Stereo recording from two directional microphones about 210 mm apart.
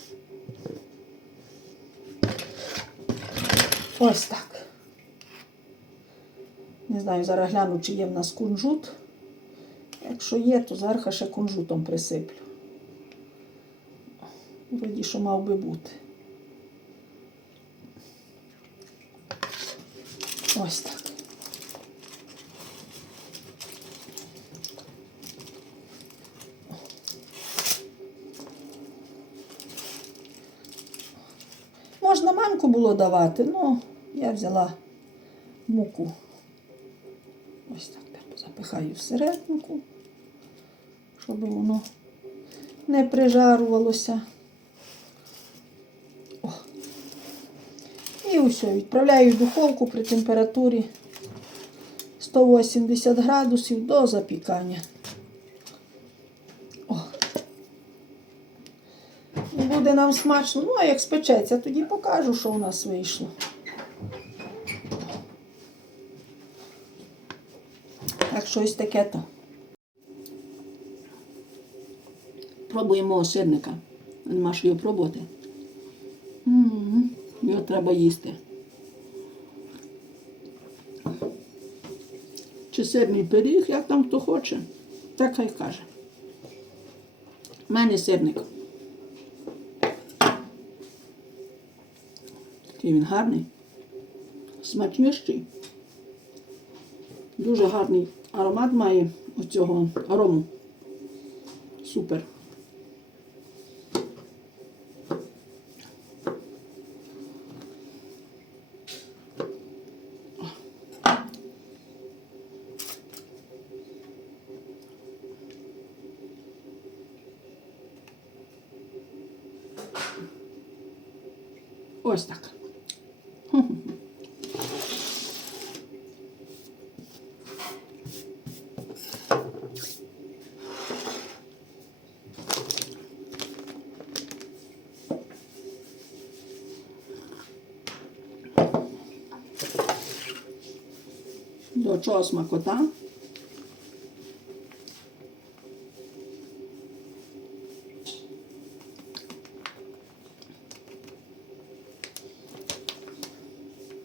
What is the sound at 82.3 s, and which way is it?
Speech, 20° right (ahead or behind).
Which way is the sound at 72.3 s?
20° right (ahead or behind).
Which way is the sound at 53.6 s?
20° right (ahead or behind).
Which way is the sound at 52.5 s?
Centre (ahead or behind).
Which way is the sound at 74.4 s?
20° right (ahead or behind).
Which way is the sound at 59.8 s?
25° right (ahead or behind).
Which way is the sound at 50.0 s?
Centre (ahead or behind).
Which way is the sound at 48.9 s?
20° right (ahead or behind).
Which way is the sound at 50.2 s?
20° right (ahead or behind).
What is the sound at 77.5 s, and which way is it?
Music, 30° right (ahead or behind).